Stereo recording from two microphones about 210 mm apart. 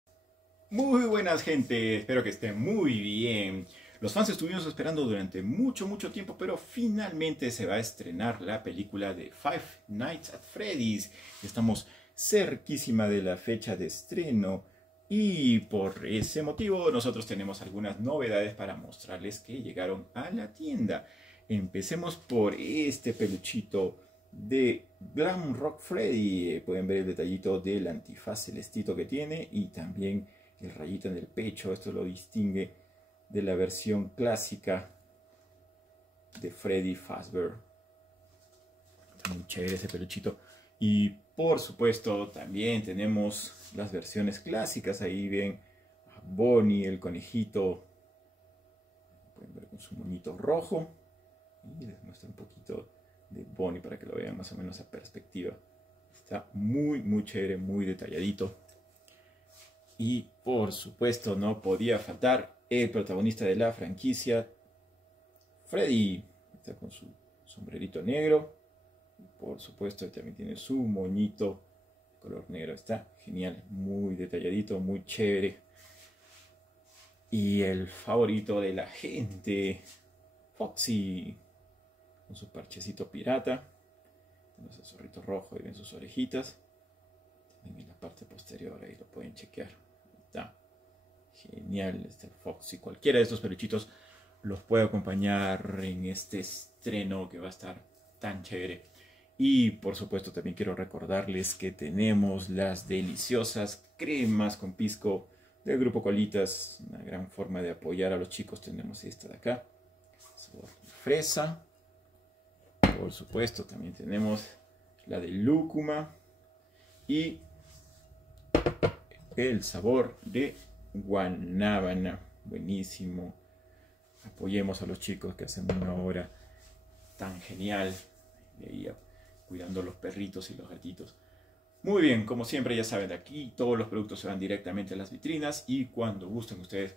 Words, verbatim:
Muy buenas gente, espero que estén muy bien. Los fans estuvimos esperando durante mucho mucho tiempo, pero finalmente se va a estrenar la película de Five Nights at Freddy's. Estamos cerquísima de la fecha de estreno y por ese motivo nosotros tenemos algunas novedades para mostrarles que llegaron a la tienda. Empecemos por este peluchito de Glam Rock Freddy. Pueden ver el detallito del antifaz celestito que tiene y también el rayito en el pecho. Esto lo distingue de la versión clásica de Freddy Fazbear. Está muy chévere ese peluchito. Y por supuesto también tenemos las versiones clásicas. Ahí ven a Bonnie, el conejito. Pueden ver con su monito rojo. Y les muestro un poquito de Bonnie para que lo vean más o menos a perspectiva. Está muy muy chévere, muy detalladito. Y por supuesto no podía faltar el protagonista de la franquicia, Freddy. Está con su sombrerito negro. Y por supuesto también tiene su moñito de color negro. Está genial, muy detalladito, muy chévere. Y el favorito de la gente, Foxy, con su parchecito pirata. Tenemos el zorrito rojo y ven sus orejitas. También en la parte posterior, ahí lo pueden chequear. Está genial este Foxy. Cualquiera de estos peluchitos los puede acompañar en este estreno que va a estar tan chévere. Y por supuesto también quiero recordarles que tenemos las deliciosas cremas con pisco del grupo Colitas. Una gran forma de apoyar a los chicos. Tenemos esta de acá, sabor fresa. Por supuesto también tenemos la de lúcuma y el sabor de guanábana. Buenísimo. Apoyemos a los chicos que hacen una obra tan genial de ahí, cuidando a los perritos y los gatitos. Muy bien, como siempre ya saben, de aquí todos los productos se van directamente a las vitrinas y cuando gusten ustedes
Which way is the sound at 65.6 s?
5° left (ahead or behind).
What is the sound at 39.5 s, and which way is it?
Speech, 10° right (ahead or behind).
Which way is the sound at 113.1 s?
20° left (ahead or behind).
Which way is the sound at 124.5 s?
5° left (ahead or behind).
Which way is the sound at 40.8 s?
25° left (ahead or behind).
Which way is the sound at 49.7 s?
15° left (ahead or behind).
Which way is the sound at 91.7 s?
5° left (ahead or behind).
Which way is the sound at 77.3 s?
10° left (ahead or behind).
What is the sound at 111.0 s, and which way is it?
Speech, 15° left (ahead or behind).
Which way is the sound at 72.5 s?
5° left (ahead or behind).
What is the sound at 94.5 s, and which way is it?
Speech, 10° right (ahead or behind).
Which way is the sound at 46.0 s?
10° left (ahead or behind).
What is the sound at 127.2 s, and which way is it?
Speech, centre (ahead or behind).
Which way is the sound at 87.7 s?
5° left (ahead or behind).